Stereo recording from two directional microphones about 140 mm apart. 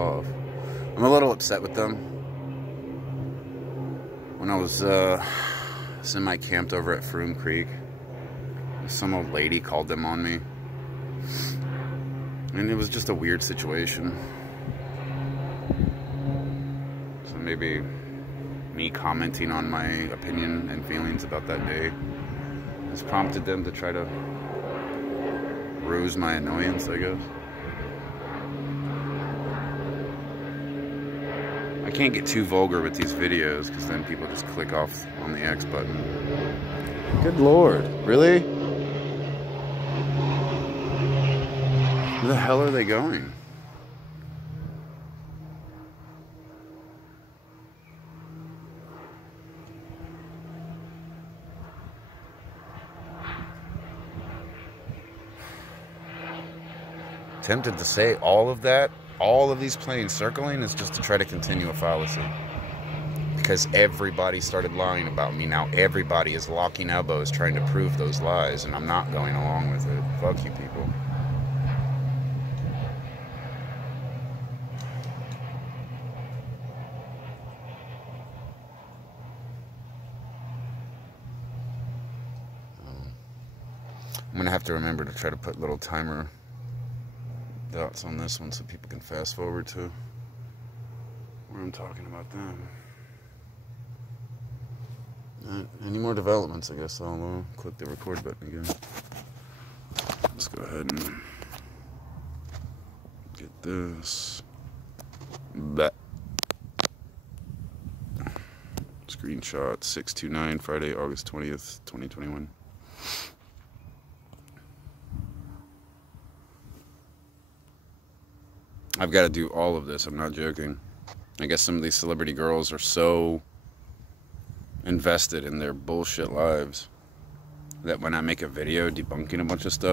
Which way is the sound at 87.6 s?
25° right (ahead or behind).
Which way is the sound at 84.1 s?
25° right (ahead or behind).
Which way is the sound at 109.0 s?
Centre (ahead or behind).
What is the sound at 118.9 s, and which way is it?
Speech, 10° right (ahead or behind).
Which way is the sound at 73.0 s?
90° right.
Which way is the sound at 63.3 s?
20° right (ahead or behind).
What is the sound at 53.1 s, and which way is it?
Vehicle, 35° right (ahead or behind).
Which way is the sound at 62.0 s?
50° right (ahead or behind).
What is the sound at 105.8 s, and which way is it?
Hiccup, centre (ahead or behind).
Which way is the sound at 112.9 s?
Centre (ahead or behind).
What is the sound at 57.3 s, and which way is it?
Speech, 15° right (ahead or behind).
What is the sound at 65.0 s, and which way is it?
Speech, 30° right (ahead or behind).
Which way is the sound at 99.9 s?
5° right (ahead or behind).